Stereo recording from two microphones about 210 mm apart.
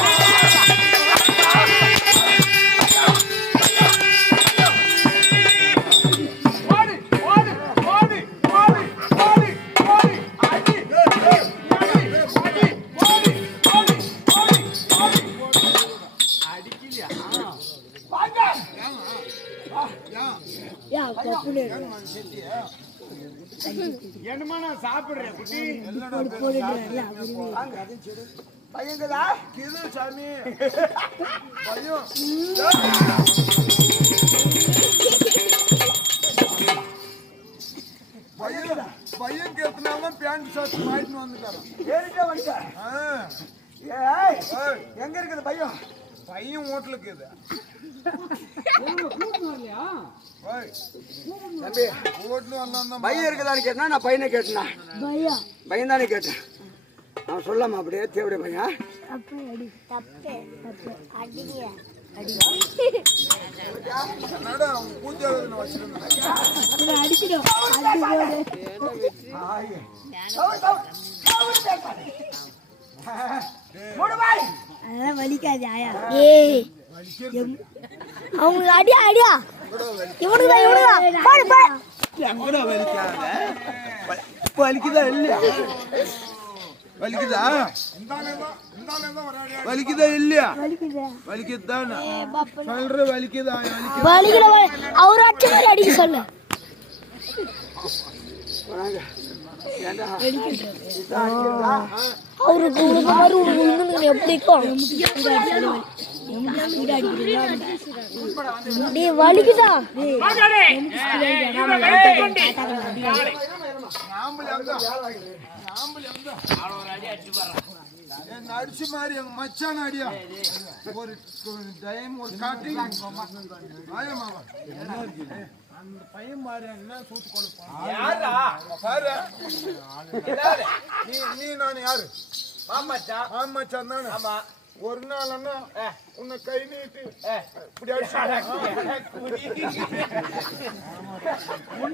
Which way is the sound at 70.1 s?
40° right (ahead or behind).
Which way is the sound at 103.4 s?
40° left (ahead or behind).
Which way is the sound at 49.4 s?
25° left (ahead or behind).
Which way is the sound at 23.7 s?
50° left (ahead or behind).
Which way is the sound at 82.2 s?
35° left (ahead or behind).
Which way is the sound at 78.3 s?
25° left (ahead or behind).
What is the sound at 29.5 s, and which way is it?
A man's voice, 15° right (ahead or behind).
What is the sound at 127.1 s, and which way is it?
Speech, 15° left (ahead or behind).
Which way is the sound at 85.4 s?
25° left (ahead or behind).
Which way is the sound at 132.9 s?
Centre (ahead or behind).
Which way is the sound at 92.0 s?
25° right (ahead or behind).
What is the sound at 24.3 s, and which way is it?
A man's voice, 30° left (ahead or behind).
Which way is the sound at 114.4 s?
5° right (ahead or behind).